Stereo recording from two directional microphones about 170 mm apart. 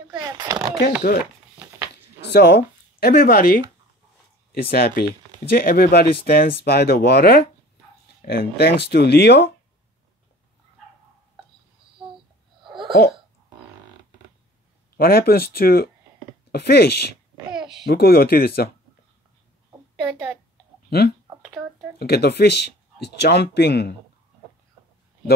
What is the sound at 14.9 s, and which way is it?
Speech, 60° left (ahead or behind).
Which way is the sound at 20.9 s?
70° left (ahead or behind).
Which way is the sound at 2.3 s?
70° left (ahead or behind).